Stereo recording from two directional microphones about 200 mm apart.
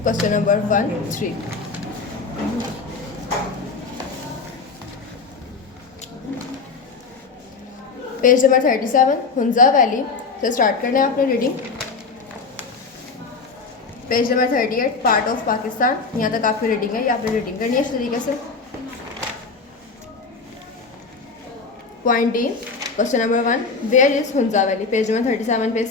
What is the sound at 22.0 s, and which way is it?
A woman's voice, 45° left (ahead or behind).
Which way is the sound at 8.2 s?
40° left (ahead or behind).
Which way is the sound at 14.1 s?
45° left (ahead or behind).